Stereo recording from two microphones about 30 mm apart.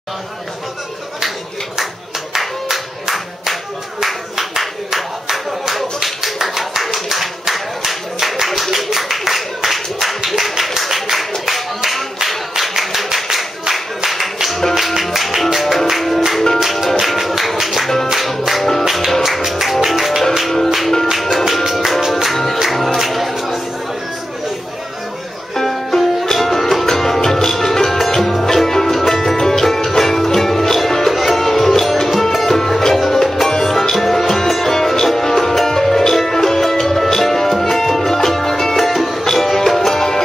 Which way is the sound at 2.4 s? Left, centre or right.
Centre.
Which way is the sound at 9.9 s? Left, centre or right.
Centre.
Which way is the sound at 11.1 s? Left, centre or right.
Centre.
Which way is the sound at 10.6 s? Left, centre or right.
Centre.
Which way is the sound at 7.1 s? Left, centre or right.
Centre.